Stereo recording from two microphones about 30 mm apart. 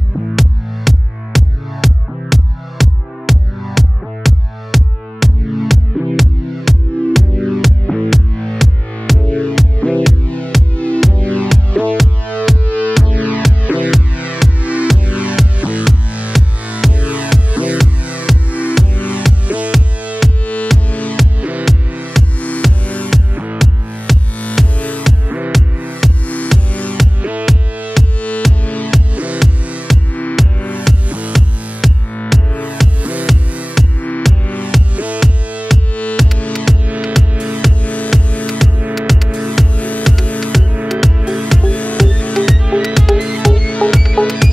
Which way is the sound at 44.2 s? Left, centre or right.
Left.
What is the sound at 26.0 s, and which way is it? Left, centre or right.
Music, centre.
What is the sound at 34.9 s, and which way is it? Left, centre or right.
Music, right.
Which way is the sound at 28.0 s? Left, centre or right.
Centre.